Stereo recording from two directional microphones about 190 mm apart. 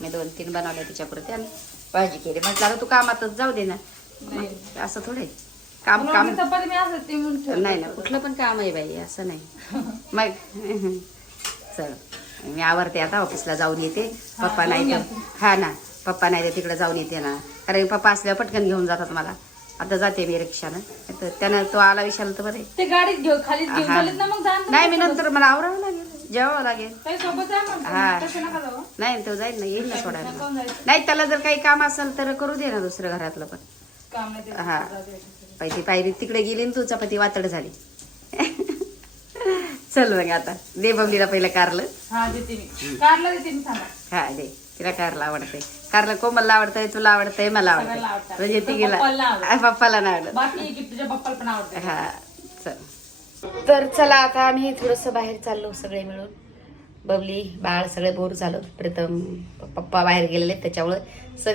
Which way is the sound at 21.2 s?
15° left (ahead or behind).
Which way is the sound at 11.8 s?
5° left (ahead or behind).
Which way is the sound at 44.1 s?
5° left (ahead or behind).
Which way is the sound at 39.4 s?
10° left (ahead or behind).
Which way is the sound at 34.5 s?
10° left (ahead or behind).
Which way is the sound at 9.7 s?
Centre (ahead or behind).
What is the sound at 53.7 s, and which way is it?
A woman's voice, 10° right (ahead or behind).